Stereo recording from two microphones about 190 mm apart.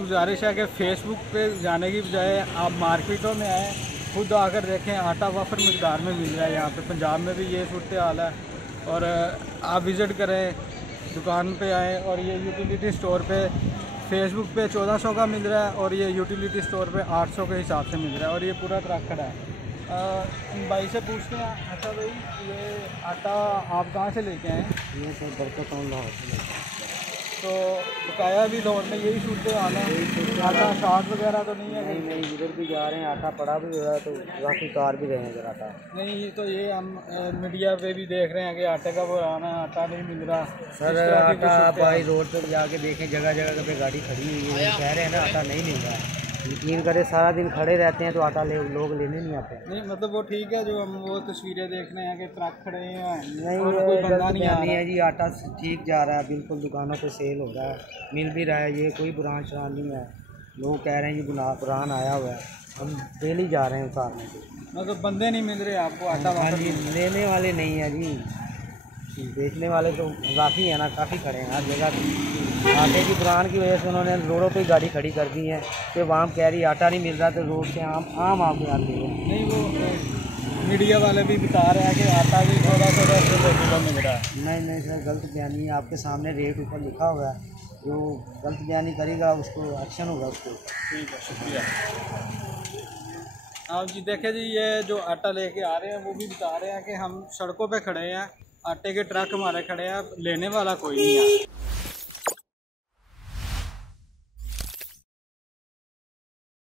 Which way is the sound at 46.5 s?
60° right (ahead or behind).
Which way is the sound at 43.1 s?
55° right (ahead or behind).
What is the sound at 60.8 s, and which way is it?
Speech, 50° right (ahead or behind).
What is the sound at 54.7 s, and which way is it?
Speech, 50° right (ahead or behind).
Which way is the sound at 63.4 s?
25° right (ahead or behind).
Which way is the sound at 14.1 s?
5° right (ahead or behind).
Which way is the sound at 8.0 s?
10° right (ahead or behind).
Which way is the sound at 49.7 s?
30° left (ahead or behind).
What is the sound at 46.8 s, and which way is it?
Speech, 40° right (ahead or behind).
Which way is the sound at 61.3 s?
25° right (ahead or behind).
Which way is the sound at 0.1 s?
Centre (ahead or behind).